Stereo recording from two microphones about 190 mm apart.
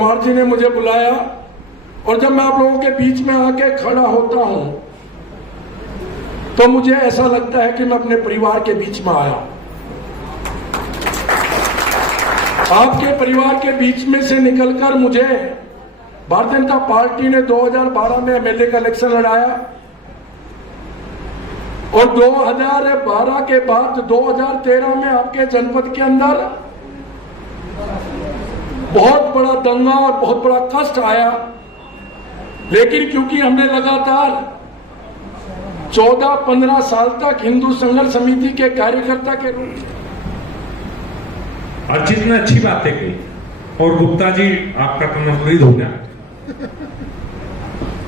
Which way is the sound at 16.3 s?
30° left (ahead or behind).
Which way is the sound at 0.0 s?
30° left (ahead or behind).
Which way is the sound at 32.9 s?
30° left (ahead or behind).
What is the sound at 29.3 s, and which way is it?
A man's voice, 30° left (ahead or behind).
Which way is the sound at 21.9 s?
30° left (ahead or behind).